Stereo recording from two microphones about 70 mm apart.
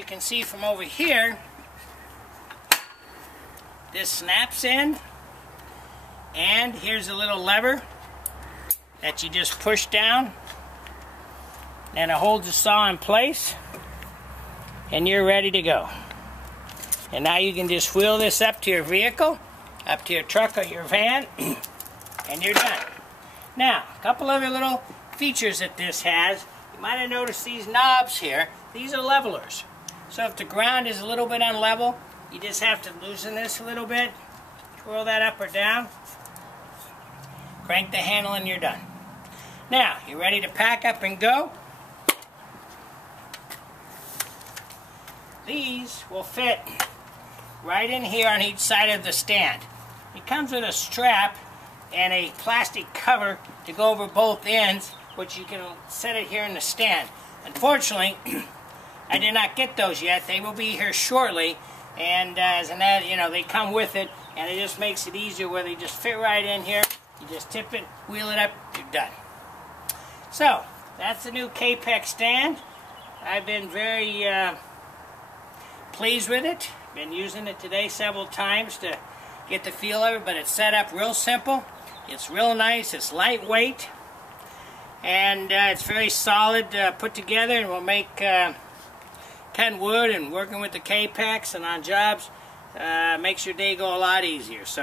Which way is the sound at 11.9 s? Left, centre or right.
Centre.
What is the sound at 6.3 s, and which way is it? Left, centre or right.
Speech, centre.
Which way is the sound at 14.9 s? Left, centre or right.
Centre.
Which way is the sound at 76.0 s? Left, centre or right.
Centre.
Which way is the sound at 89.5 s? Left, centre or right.
Centre.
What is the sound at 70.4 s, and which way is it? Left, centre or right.
Speech, centre.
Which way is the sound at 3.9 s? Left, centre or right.
Centre.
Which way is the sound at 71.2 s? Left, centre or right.
Centre.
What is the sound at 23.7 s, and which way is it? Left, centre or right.
Speech, centre.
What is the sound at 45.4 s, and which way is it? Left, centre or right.
Speech, centre.